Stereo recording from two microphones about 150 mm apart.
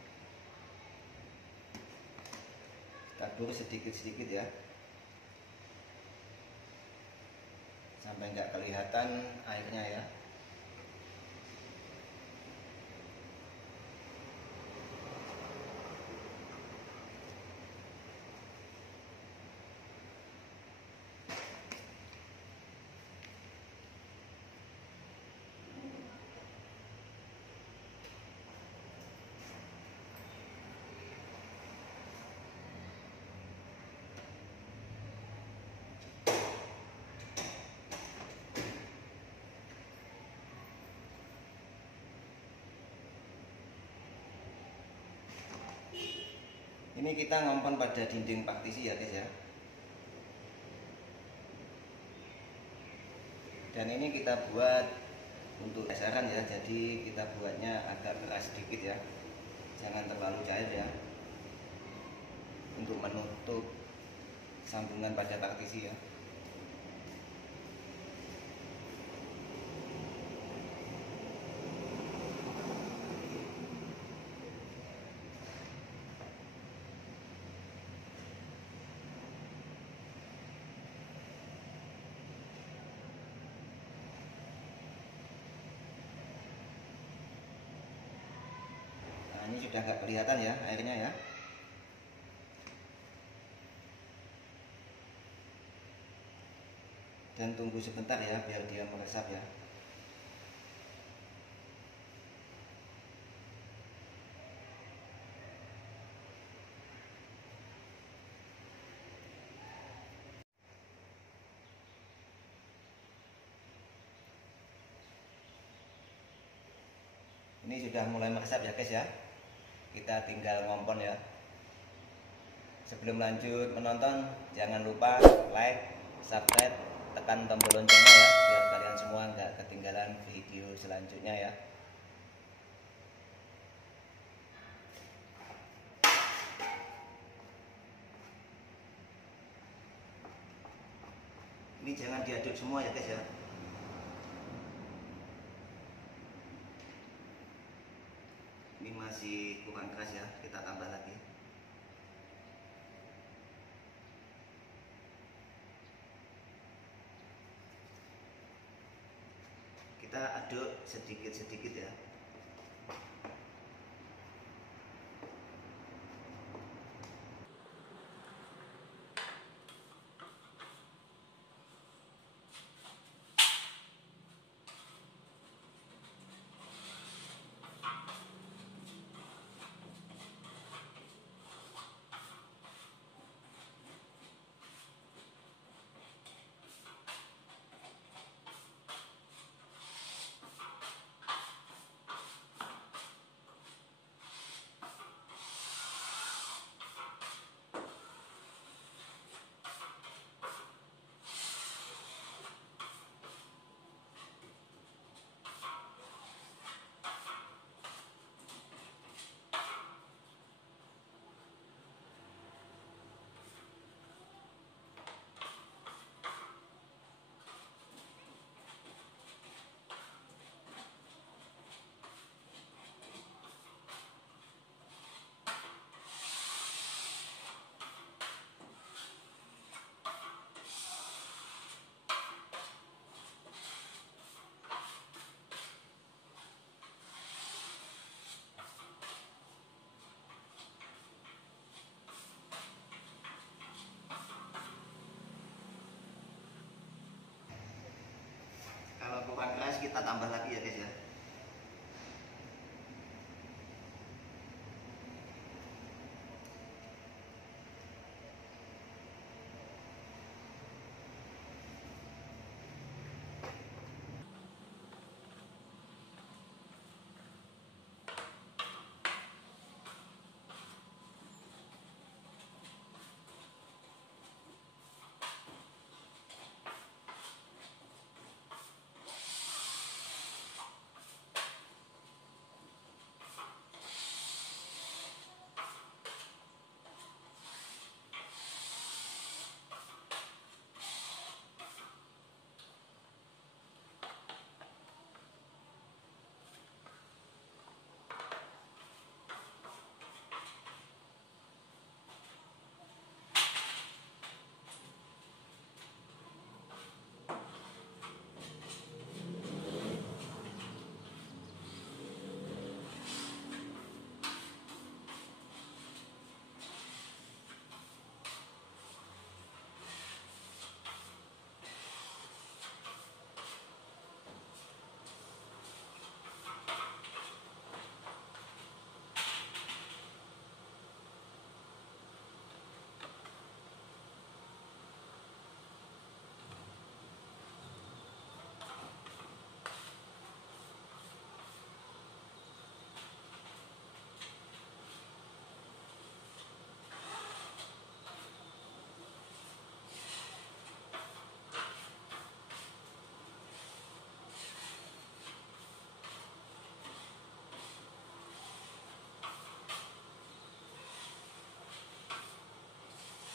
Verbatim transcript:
Tabur sedikit-sedikit ya, sampai nggak kelihatan airnya ya. Ini kita ngompan pada dinding partisi ya guys ya. Dan ini kita buat untuk dasaran ya, jadi kita buatnya agak keras sedikit ya, jangan terlalu cair ya, untuk menutup sambungan pada partisi ya. Ini sudah agak kelihatan ya airnya ya. Dan tunggu sebentar ya biar dia meresap ya. Ini sudah mulai meresap ya guys ya. Kita tinggal ngompon ya. Sebelum lanjut menonton, jangan lupa like, subscribe, tekan tombol loncengnya ya, biar kalian semua nggak ketinggalan video selanjutnya ya. Ini jangan diaduk semua ya guys ya. Ini masih kurang keras ya, kita tambah lagi. Kita aduk sedikit-sedikit ya. Kalau kurang keras kita tambah lagi ya guys ya.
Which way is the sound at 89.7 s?
45° left (ahead or behind).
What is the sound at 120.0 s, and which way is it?
A man's voice, 40° left (ahead or behind).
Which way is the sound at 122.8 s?
40° left (ahead or behind).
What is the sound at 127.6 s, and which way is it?
Bell, centre (ahead or behind).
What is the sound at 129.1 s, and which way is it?
A man's voice, 40° left (ahead or behind).